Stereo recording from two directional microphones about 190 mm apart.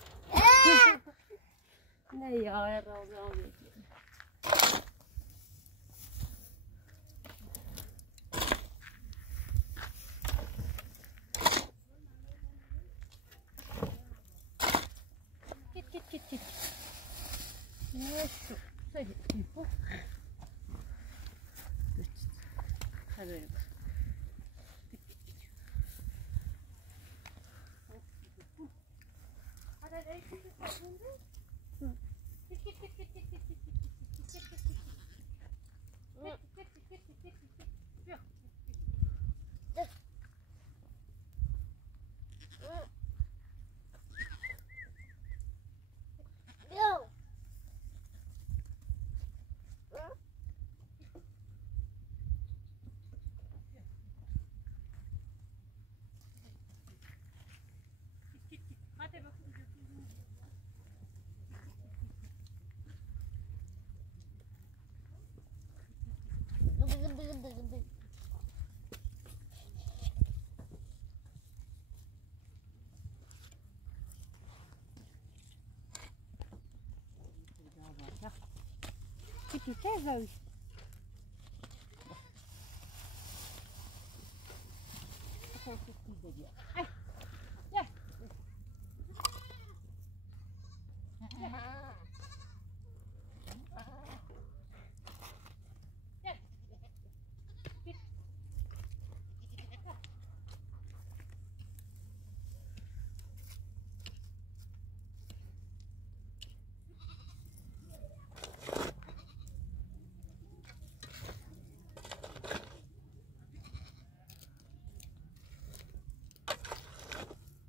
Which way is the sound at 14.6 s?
30° right (ahead or behind).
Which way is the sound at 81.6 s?
Centre (ahead or behind).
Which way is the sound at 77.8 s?
30° left (ahead or behind).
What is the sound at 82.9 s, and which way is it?
Boat, 20° left (ahead or behind).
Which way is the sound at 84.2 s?
25° left (ahead or behind).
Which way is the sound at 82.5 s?
45° left (ahead or behind).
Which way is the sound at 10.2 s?
10° left (ahead or behind).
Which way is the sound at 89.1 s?
35° left (ahead or behind).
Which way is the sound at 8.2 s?
25° right (ahead or behind).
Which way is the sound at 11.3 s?
30° right (ahead or behind).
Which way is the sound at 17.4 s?
45° right (ahead or behind).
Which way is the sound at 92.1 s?
15° left (ahead or behind).